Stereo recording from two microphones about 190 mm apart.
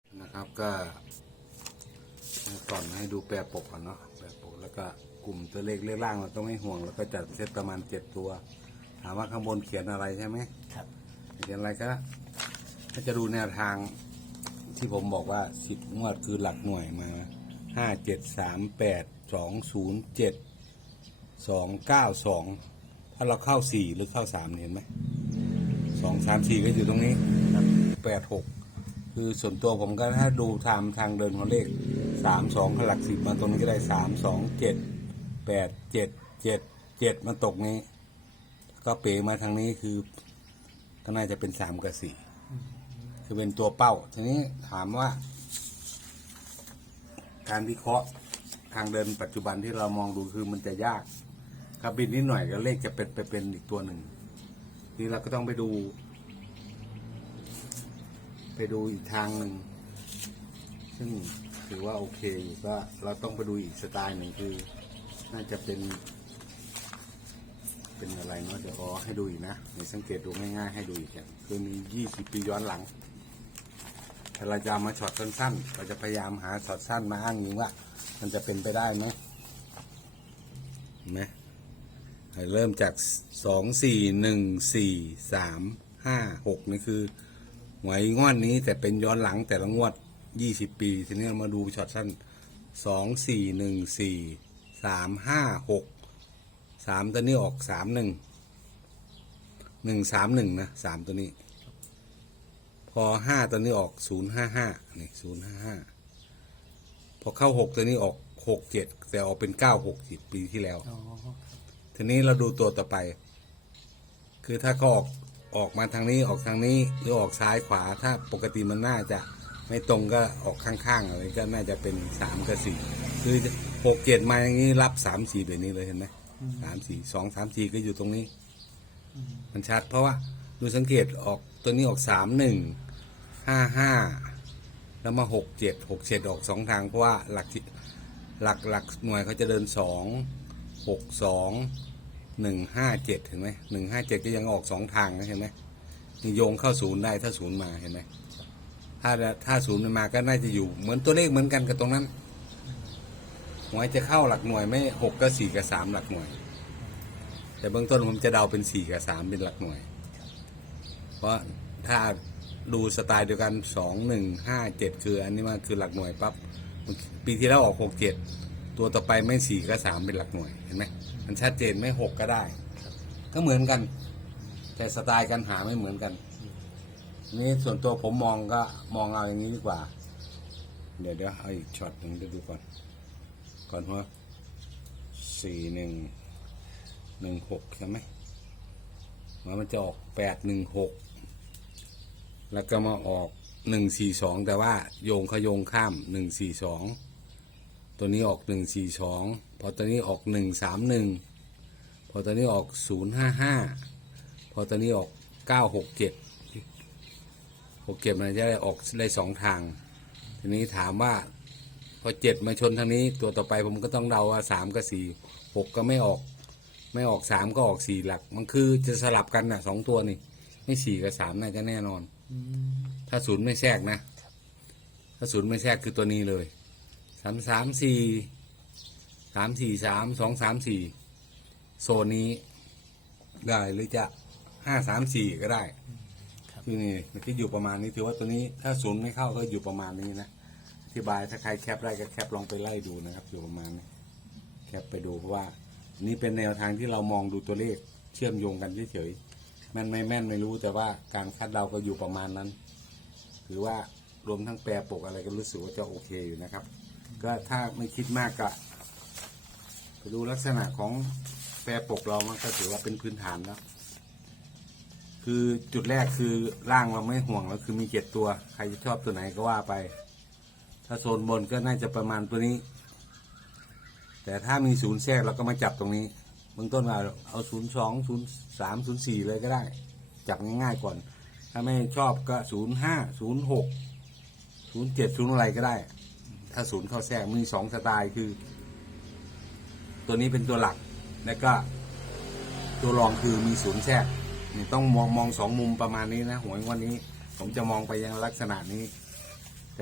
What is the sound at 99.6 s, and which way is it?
Speech, 60° left (ahead or behind).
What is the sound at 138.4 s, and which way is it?
Speech, 65° left (ahead or behind).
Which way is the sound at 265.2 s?
5° left (ahead or behind).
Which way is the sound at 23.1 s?
40° left (ahead or behind).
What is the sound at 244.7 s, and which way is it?
Speech, 35° left (ahead or behind).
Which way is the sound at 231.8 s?
60° left (ahead or behind).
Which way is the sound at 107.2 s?
60° left (ahead or behind).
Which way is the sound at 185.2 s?
50° left (ahead or behind).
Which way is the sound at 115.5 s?
60° left (ahead or behind).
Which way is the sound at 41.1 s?
30° left (ahead or behind).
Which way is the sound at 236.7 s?
50° left (ahead or behind).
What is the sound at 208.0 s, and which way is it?
Speech, 60° left (ahead or behind).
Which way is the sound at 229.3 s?
60° left (ahead or behind).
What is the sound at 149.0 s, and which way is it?
Speech, 60° left (ahead or behind).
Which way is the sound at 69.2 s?
15° left (ahead or behind).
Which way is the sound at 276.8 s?
15° left (ahead or behind).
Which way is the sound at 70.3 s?
5° left (ahead or behind).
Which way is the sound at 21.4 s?
45° left (ahead or behind).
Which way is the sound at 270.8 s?
10° left (ahead or behind).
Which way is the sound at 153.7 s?
55° left (ahead or behind).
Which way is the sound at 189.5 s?
45° left (ahead or behind).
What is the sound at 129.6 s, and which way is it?
Speech, 65° left (ahead or behind).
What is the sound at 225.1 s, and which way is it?
Speech, 60° left (ahead or behind).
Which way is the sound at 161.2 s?
65° left (ahead or behind).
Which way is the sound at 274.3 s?
15° left (ahead or behind).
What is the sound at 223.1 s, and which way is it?
Speech, 60° left (ahead or behind).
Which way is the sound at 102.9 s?
60° left (ahead or behind).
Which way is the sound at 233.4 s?
55° left (ahead or behind).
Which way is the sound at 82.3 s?
60° left (ahead or behind).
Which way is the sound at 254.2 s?
10° left (ahead or behind).